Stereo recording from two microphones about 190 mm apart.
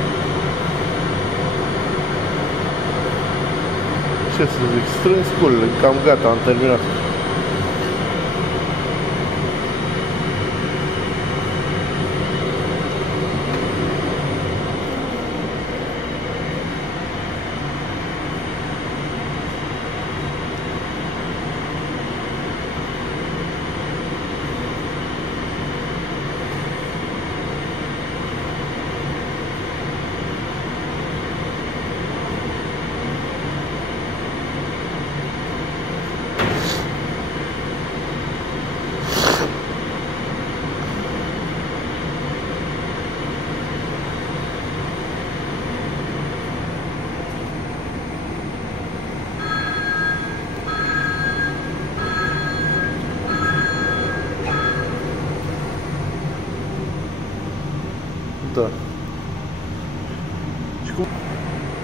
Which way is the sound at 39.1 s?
20° right (ahead or behind).